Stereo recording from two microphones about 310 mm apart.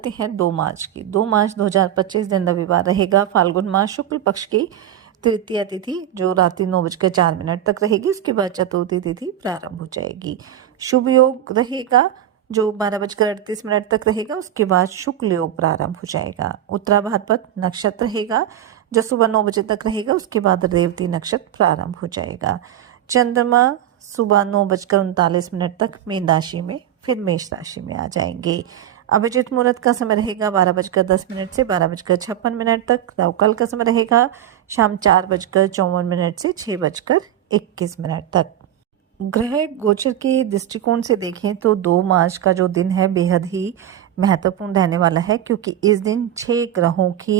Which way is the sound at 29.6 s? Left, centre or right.
Right.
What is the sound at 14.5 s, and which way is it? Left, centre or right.
Speech, right.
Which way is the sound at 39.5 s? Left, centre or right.
Centre.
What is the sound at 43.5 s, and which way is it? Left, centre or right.
Speech, centre.